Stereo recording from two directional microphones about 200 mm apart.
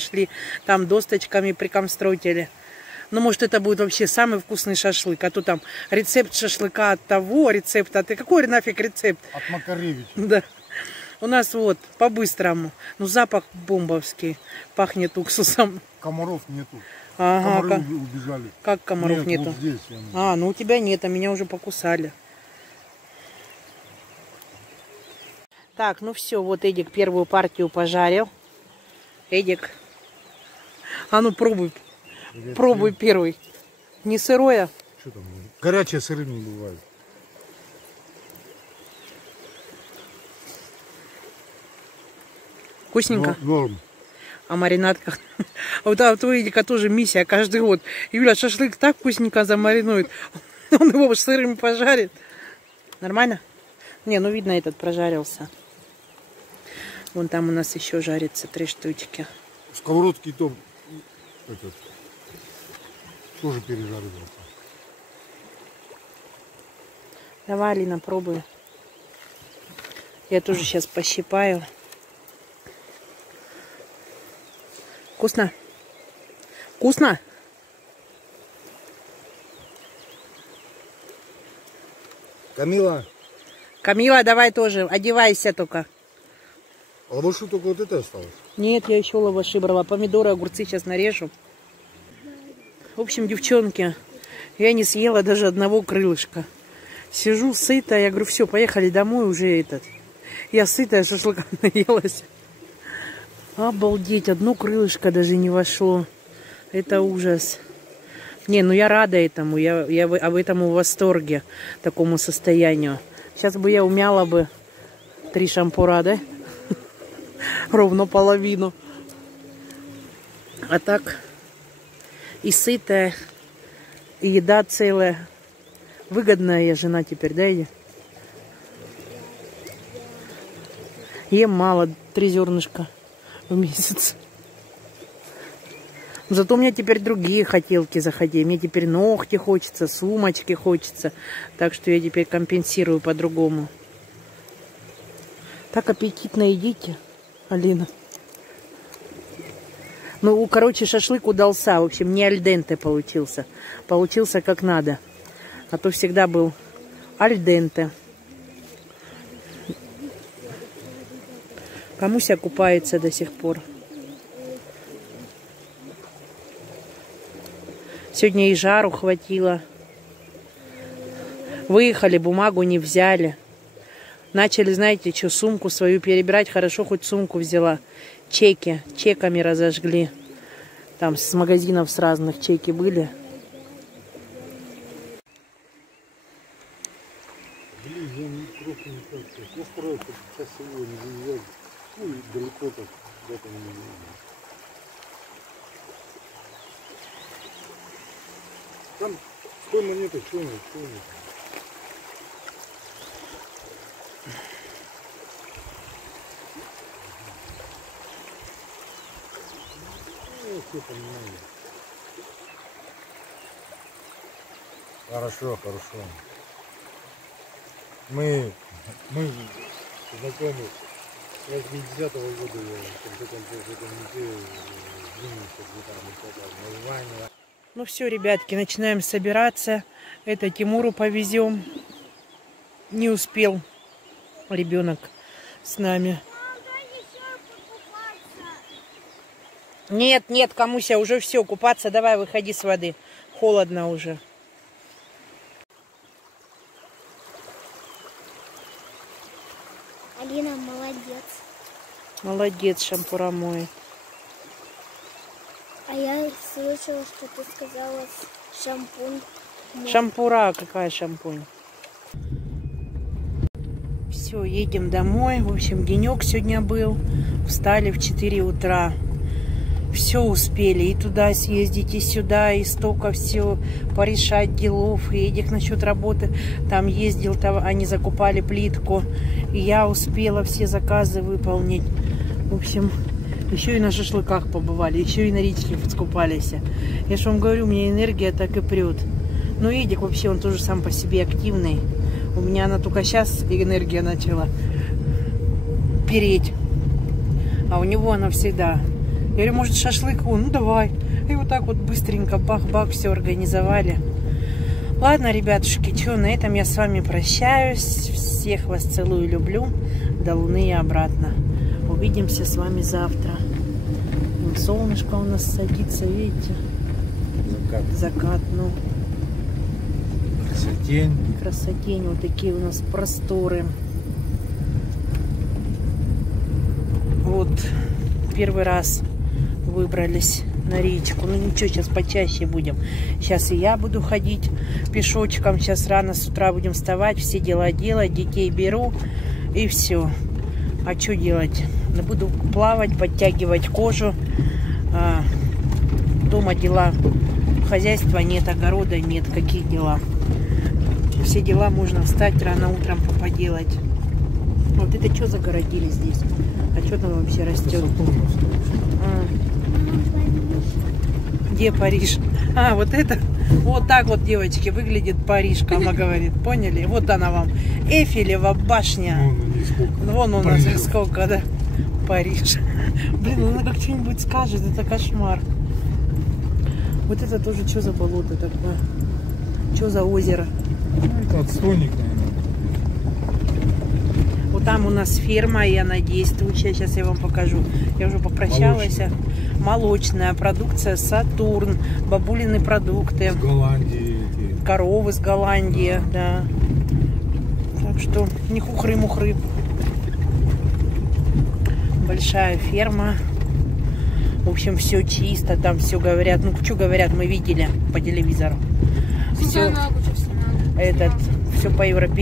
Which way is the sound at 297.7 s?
Centre (ahead or behind).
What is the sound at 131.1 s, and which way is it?
Speech, 15° left (ahead or behind).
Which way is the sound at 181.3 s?
15° left (ahead or behind).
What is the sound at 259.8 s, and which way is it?
Speech, 5° left (ahead or behind).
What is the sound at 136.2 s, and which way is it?
Speech, 15° left (ahead or behind).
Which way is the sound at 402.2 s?
5° left (ahead or behind).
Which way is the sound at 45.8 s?
Centre (ahead or behind).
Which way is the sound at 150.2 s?
20° left (ahead or behind).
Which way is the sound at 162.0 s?
10° right (ahead or behind).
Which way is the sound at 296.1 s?
Centre (ahead or behind).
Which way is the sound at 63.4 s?
25° left (ahead or behind).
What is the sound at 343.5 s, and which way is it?
Speech, 5° left (ahead or behind).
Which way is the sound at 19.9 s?
10° left (ahead or behind).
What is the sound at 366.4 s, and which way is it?
Speech, centre (ahead or behind).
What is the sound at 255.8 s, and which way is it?
Speech, 35° left (ahead or behind).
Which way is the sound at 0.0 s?
5° left (ahead or behind).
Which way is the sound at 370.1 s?
5° left (ahead or behind).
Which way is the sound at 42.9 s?
5° left (ahead or behind).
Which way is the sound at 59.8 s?
30° left (ahead or behind).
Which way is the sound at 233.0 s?
Centre (ahead or behind).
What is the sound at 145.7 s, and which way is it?
Speech, 15° left (ahead or behind).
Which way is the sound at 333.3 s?
10° right (ahead or behind).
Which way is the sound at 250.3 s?
25° left (ahead or behind).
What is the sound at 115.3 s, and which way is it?
Speech, 20° left (ahead or behind).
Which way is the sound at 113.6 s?
15° left (ahead or behind).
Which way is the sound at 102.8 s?
15° left (ahead or behind).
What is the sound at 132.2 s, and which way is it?
Speech, 25° left (ahead or behind).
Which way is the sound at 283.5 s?
5° right (ahead or behind).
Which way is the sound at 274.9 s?
5° left (ahead or behind).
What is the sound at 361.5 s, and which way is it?
Speech, centre (ahead or behind).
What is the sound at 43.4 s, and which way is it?
Speech, 20° left (ahead or behind).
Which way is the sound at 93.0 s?
5° left (ahead or behind).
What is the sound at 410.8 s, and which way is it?
Speech, 10° left (ahead or behind).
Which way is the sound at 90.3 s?
10° left (ahead or behind).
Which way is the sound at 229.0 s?
Centre (ahead or behind).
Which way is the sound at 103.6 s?
20° left (ahead or behind).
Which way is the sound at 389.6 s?
5° left (ahead or behind).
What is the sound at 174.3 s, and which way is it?
A woman's voice, centre (ahead or behind).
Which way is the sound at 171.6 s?
Centre (ahead or behind).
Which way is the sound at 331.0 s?
10° left (ahead or behind).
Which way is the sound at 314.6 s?
25° right (ahead or behind).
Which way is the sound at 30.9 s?
5° left (ahead or behind).